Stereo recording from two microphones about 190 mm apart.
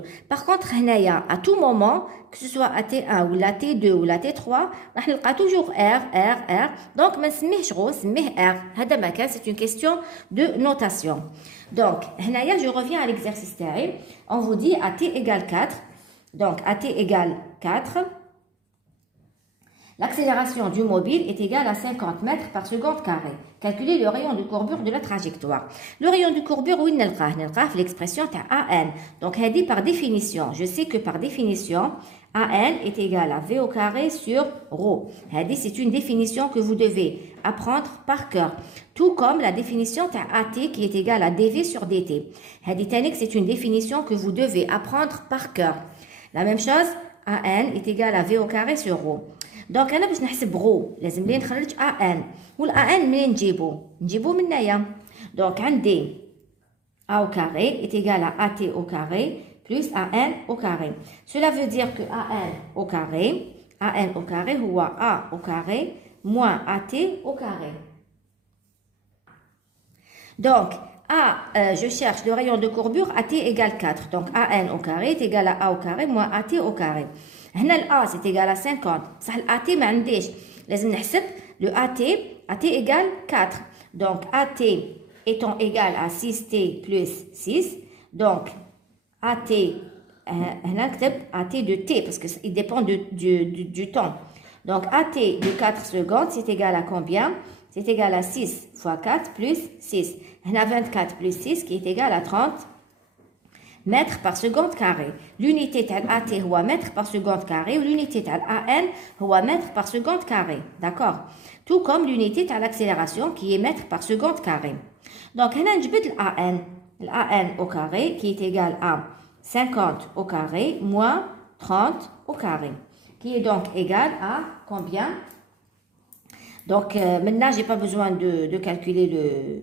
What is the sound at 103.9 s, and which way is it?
A woman's voice, 35° right (ahead or behind).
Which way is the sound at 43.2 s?
35° right (ahead or behind).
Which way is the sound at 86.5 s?
30° right (ahead or behind).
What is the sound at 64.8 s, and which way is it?
A woman's voice, 35° right (ahead or behind).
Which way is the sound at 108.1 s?
35° right (ahead or behind).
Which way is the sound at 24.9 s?
40° right (ahead or behind).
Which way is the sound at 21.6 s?
25° right (ahead or behind).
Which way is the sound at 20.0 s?
25° right (ahead or behind).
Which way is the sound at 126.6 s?
30° right (ahead or behind).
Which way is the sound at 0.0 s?
45° right (ahead or behind).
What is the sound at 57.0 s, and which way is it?
A woman's voice, 35° right (ahead or behind).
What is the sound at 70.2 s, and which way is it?
A woman's voice, 35° right (ahead or behind).